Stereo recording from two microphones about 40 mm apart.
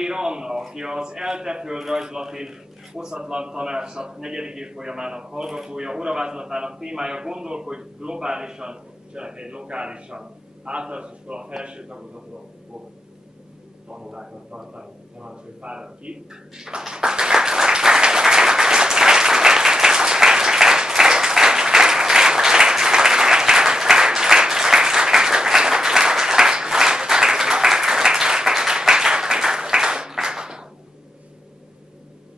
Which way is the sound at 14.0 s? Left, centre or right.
Centre.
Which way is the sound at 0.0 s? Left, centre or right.
Centre.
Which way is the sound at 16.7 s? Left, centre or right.
Centre.